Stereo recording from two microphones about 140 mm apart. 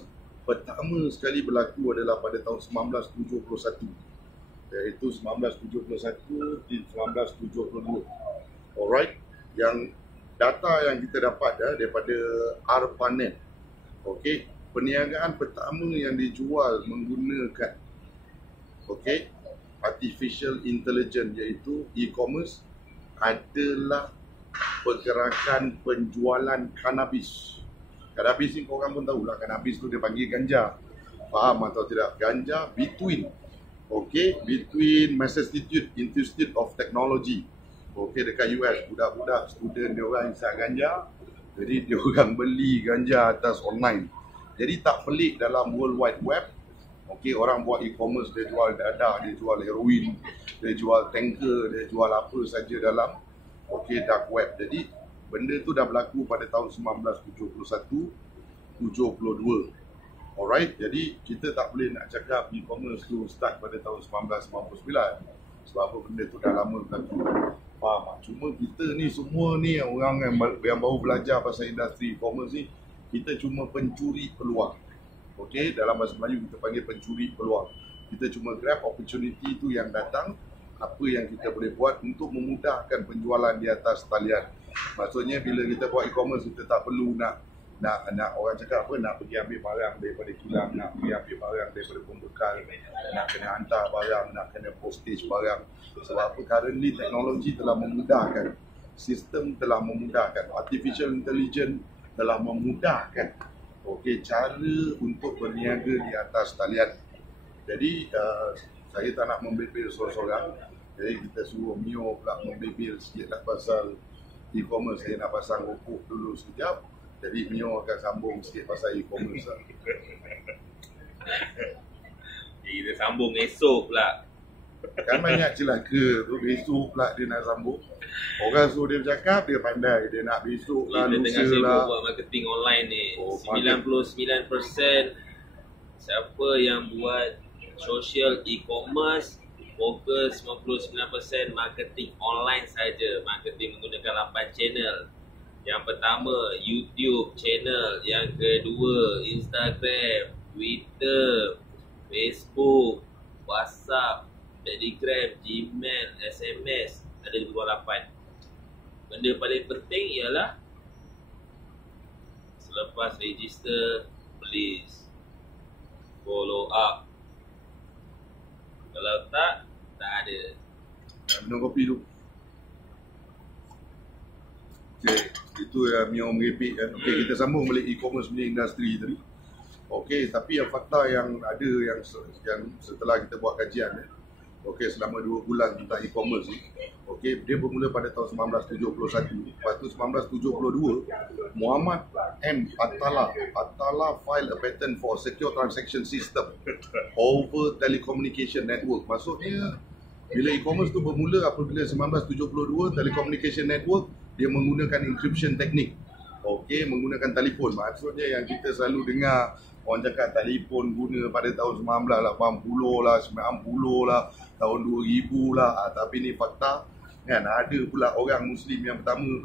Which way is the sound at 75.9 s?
10° left (ahead or behind).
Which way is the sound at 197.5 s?
5° left (ahead or behind).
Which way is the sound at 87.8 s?
5° left (ahead or behind).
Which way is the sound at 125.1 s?
10° left (ahead or behind).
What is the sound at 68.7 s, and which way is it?
Speech, 10° left (ahead or behind).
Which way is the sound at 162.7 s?
Centre (ahead or behind).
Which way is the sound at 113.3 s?
10° left (ahead or behind).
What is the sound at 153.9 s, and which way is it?
Speech, 5° left (ahead or behind).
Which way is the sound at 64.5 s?
15° left (ahead or behind).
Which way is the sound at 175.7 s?
5° left (ahead or behind).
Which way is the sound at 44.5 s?
Centre (ahead or behind).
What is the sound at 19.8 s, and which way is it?
A man's voice, 10° left (ahead or behind).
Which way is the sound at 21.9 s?
5° left (ahead or behind).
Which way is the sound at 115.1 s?
10° left (ahead or behind).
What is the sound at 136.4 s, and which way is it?
Speech, centre (ahead or behind).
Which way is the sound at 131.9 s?
Centre (ahead or behind).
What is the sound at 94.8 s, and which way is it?
A man's voice, 5° left (ahead or behind).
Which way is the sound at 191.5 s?
5° left (ahead or behind).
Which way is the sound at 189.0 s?
5° left (ahead or behind).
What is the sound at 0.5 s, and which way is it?
A man's voice, 5° left (ahead or behind).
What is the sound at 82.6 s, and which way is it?
Speech, 5° left (ahead or behind).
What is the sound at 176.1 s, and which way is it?
Speech, 10° left (ahead or behind).